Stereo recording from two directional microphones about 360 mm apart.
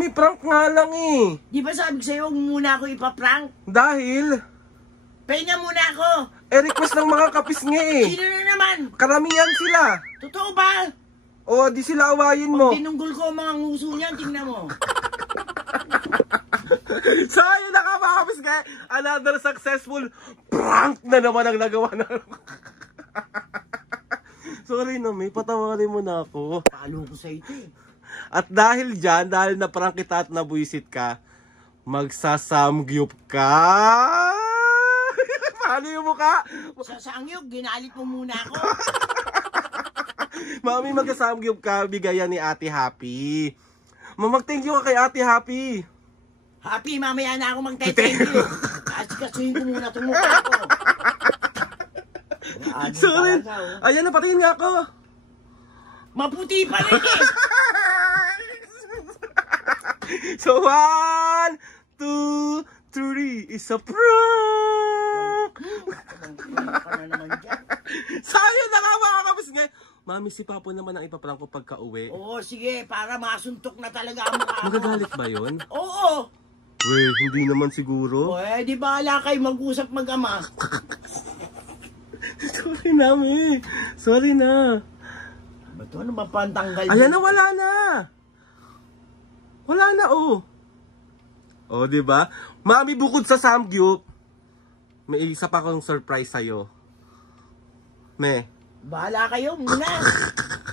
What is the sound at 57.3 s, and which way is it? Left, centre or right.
Laughter, centre.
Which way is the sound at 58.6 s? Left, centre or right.
Left.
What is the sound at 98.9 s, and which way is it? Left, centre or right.
A man's voice, centre.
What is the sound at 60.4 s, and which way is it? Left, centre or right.
Male singing, centre.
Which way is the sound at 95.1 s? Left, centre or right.
Centre.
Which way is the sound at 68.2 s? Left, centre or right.
Centre.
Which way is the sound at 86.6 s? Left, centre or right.
Centre.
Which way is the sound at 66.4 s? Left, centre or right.
Centre.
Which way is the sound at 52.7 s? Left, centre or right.
Centre.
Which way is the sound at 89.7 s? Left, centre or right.
Centre.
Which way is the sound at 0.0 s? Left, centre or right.
Centre.